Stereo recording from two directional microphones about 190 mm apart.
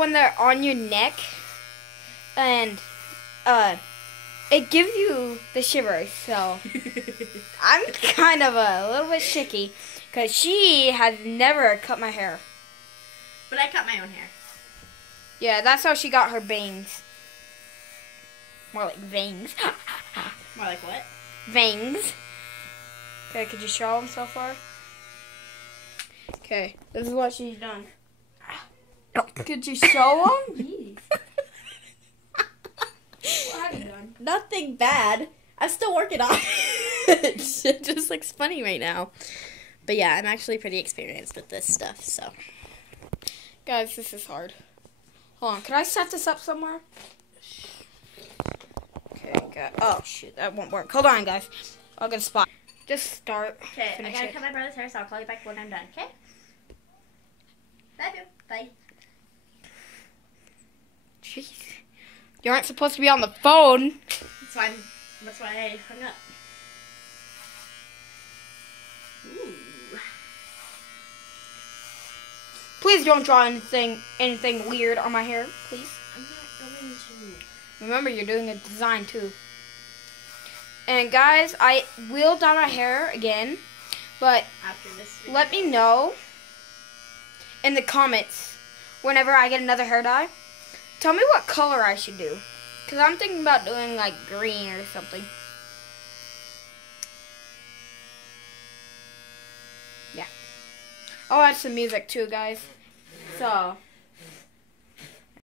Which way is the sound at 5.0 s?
25° left (ahead or behind).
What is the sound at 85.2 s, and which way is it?
Speech, 45° left (ahead or behind).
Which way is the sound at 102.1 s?
15° left (ahead or behind).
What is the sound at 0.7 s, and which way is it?
Speech, 45° left (ahead or behind).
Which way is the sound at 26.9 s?
20° left (ahead or behind).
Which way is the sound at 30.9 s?
35° right (ahead or behind).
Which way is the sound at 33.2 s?
30° right (ahead or behind).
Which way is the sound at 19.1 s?
40° left (ahead or behind).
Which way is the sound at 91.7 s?
40° left (ahead or behind).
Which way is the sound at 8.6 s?
25° left (ahead or behind).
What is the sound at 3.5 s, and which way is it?
Speech, 50° left (ahead or behind).